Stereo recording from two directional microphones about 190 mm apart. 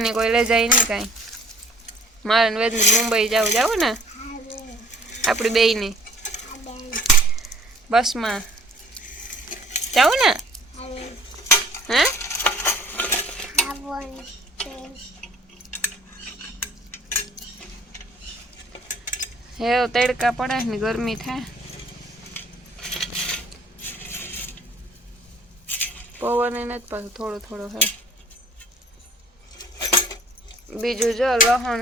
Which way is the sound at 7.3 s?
Centre (ahead or behind).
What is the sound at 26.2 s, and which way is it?
Speech, 10° right (ahead or behind).